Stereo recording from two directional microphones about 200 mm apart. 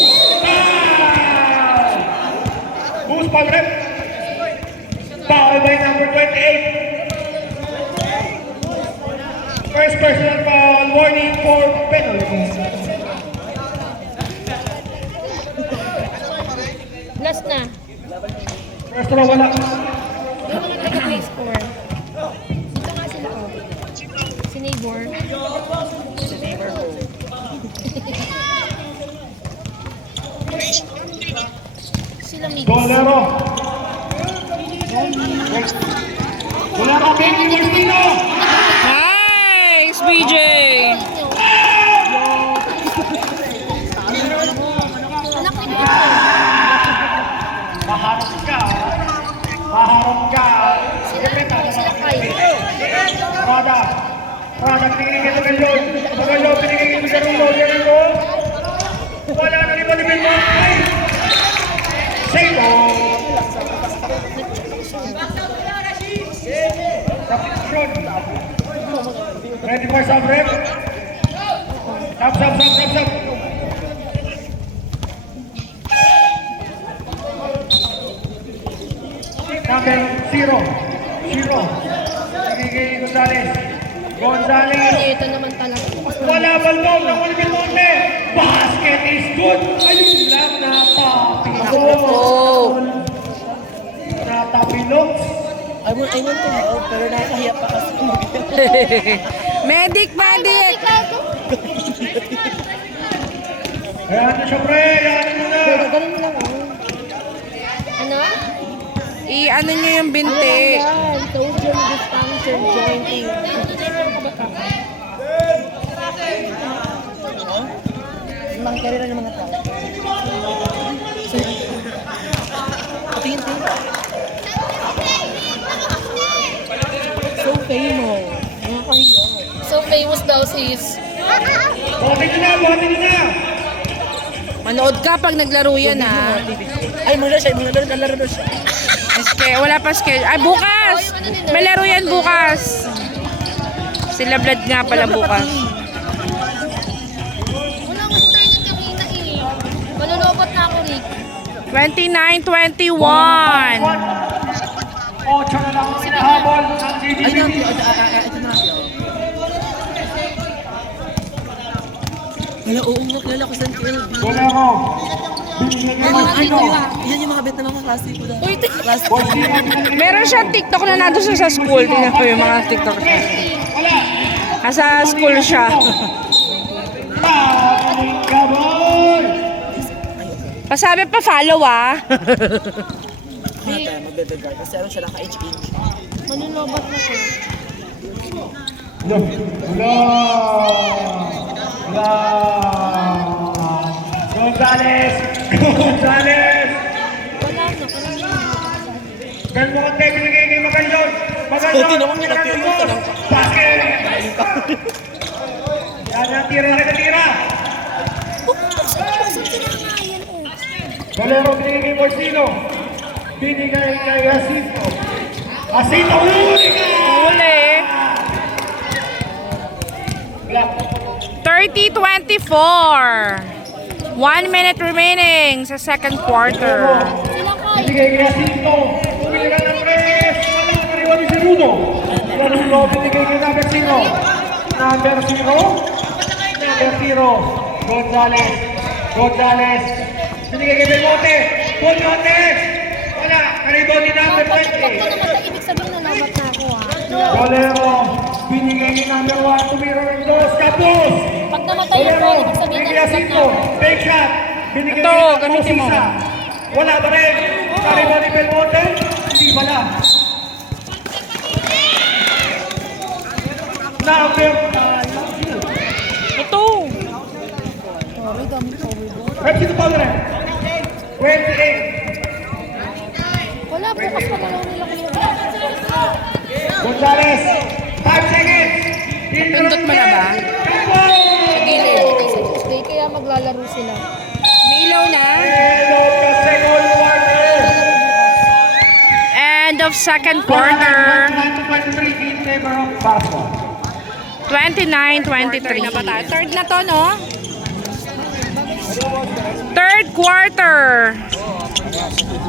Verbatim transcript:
Who's foul rep? Foul by number twenty-eight. First personal foul, warning for penalties. Last na. First na wala. Hindi mo nga nag-play score. Dito nga sila ko. Si neighbor. Si neighbor ko. Sila mix. Dolero. Dolero, Benny Martino. Nice, B J. Maharap ka. Maharap ka. Sila kayo. Rada. Rada, pinigil sa galyon. Sa galyon, pinigil sa galyon. Yan mo. Wala na rin malibin mo. Save on. Ready for some rep? Stop, stop, stop, stop, stop. Number zero. Zero. Kay Gonzales. Gonzales. Ito naman talaga. Wala balbong ng Oliver Monte. Basket is good. Ayun lang na tapilok. Natapilok. I want, I want to know, pero nakahiya pa kasi. Medic, medic! Ayan na siya, pre! Ayan mo na! Ganun lang, oh. Ano? I-ano nyo yung binti. Ano yan? Social distancing jointing. Ano? Mang karera ng mga tao. Patingin tayo. So famous. Nakakahiya. So famous daw sis. Bote ka na, bote ka na. Manood ka pag naglaro yan ha. Ay, muna siya, muna siya, laro siya. Eske, wala pa schedule. Ay, bukas! May laro yan bukas. Sila Vlad nga pala bukas. Wala akong internet kanina eh. Malulobot na ako, Rick. twenty-nine twenty-one. Ocho na lang ang hinahabol ng G D B. Hala, oo nga, kilala ko sa N K L B. Bolero. Yan yung mga bet na mga klase ko na. Meron siya TikTok na nandun siya sa school. Tingnan ko yung mga TikTok niya. Nasa school siya. Pasabi pa follow ah. Magbebegay kasi ano siya naka-H-inch. Manulobat na siya. Wala! Wala! Gonzales! Gonzales! Wala na, wala na. Gan mo kong tayo binigay kay Magalyon! Magalyon! Buti naman yung natira ka lang. Basket! Yan ang tira na katira! Bolero binigay kay Morsino. Binigay kay Jacinto. Jacinto, huli ka! Huli! thirty twenty-four. One minute remaining sa second quarter. Binigay kay Jacinto. Huli ka ng tres. Wala ka rin wali si Rudo. Rudo binigay kay number zero. Number zero. Number zero. Gonzales. Gonzales. Binigay kay Belmonte. Belmonte. Wala. Karibon ni number twenty. Ibig sabihin na labat na ako ha. Bolero. Binigay kay number one. Tumiro ng dos. Kapos. Pag namatay ako, ibig sabihin na labat na ako. Take shot. Binigay kay number sisa. Wala ba rin? Karibon ni Belmonte. Hindi wala. Number ito. Sorry, dami ko. Pepsi to powder. twenty-eight. Wala, bukas magalaw nila ko. Gonzales. five seconds. Pindot mo na ba? Sa gilid. Kaya maglalaro sila. May ilaw na. End of second quarter. twenty-nine twenty-three. Third na to, no? Third quarter.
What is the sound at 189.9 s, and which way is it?
Speech, 30° left (ahead or behind).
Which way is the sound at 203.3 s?
50° left (ahead or behind).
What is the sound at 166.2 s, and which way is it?
A man's voice, 50° right (ahead or behind).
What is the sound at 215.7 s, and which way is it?
Speech, 40° right (ahead or behind).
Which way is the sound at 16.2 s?
35° right (ahead or behind).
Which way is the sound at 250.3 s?
40° right (ahead or behind).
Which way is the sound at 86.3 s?
40° left (ahead or behind).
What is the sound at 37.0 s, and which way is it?
Speech, 40° right (ahead or behind).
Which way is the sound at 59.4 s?
50° left (ahead or behind).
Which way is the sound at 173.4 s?
30° right (ahead or behind).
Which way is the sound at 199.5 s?
55° left (ahead or behind).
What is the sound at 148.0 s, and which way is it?
Fire alarm, 60° right (ahead or behind).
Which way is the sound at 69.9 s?
45° left (ahead or behind).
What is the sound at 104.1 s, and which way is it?
A man's voice, 45° left (ahead or behind).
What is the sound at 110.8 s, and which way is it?
Speech, 40° right (ahead or behind).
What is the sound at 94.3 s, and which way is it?
Speech, 40° left (ahead or behind).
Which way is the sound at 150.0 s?
60° right (ahead or behind).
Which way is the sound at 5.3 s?
45° left (ahead or behind).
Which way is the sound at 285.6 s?
50° left (ahead or behind).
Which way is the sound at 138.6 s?
55° right (ahead or behind).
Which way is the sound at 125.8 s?
30° right (ahead or behind).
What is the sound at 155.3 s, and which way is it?
Speech, centre (ahead or behind).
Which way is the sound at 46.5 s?
10° right (ahead or behind).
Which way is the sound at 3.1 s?
45° left (ahead or behind).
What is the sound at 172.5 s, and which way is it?
A man's voice, 20° left (ahead or behind).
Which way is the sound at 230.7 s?
35° right (ahead or behind).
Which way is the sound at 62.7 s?
60° left (ahead or behind).